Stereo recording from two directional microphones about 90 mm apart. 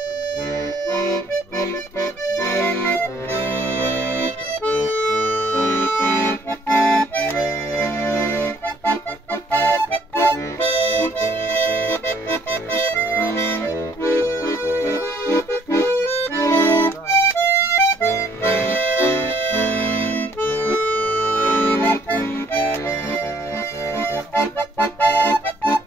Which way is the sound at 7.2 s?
25° left (ahead or behind).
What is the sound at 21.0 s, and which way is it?
Music, 25° left (ahead or behind).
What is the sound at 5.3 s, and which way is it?
Music, 20° left (ahead or behind).